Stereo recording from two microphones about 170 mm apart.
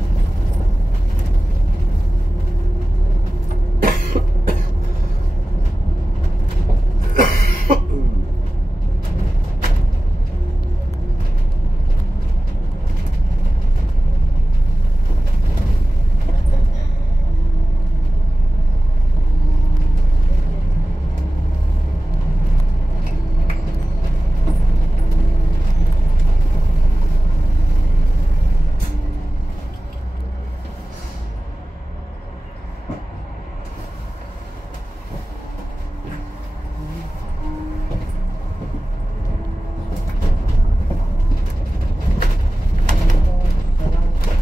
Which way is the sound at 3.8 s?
55° right (ahead or behind).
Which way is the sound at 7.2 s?
55° right (ahead or behind).